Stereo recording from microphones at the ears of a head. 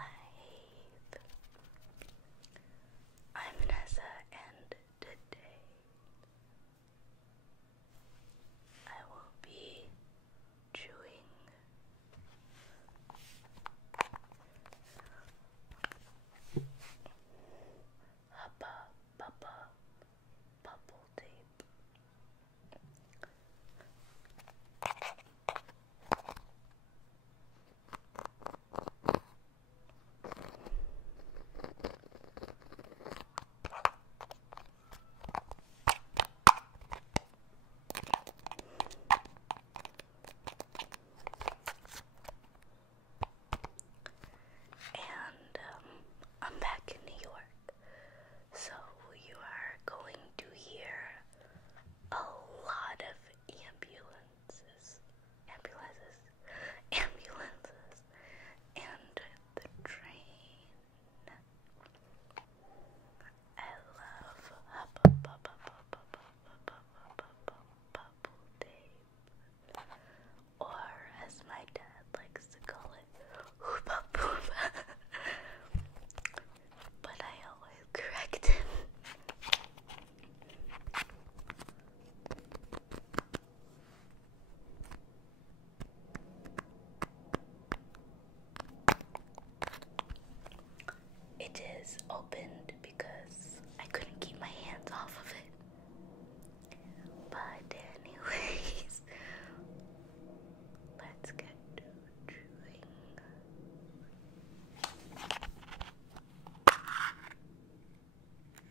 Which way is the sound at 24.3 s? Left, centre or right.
Left.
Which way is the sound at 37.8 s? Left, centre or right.
Right.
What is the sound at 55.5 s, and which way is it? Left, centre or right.
Whispering, centre.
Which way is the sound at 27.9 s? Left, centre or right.
Left.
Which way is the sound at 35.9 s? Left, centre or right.
Right.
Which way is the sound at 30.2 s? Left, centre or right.
Left.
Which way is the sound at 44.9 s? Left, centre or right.
Centre.